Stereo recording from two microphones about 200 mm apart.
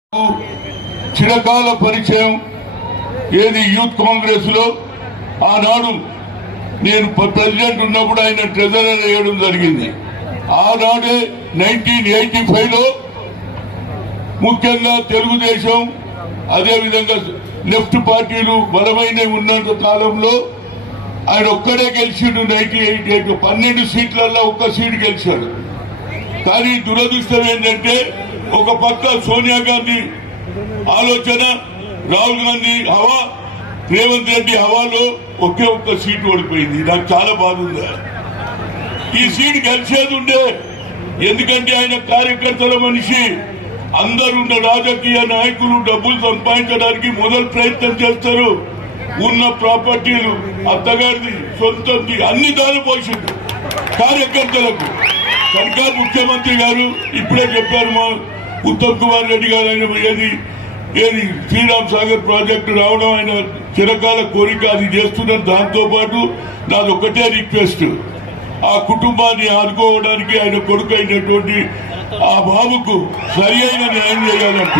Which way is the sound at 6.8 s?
50° right (ahead or behind).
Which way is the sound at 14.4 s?
50° right (ahead or behind).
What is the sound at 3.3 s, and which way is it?
A man's voice, 50° right (ahead or behind).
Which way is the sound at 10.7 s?
50° right (ahead or behind).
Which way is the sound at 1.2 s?
50° right (ahead or behind).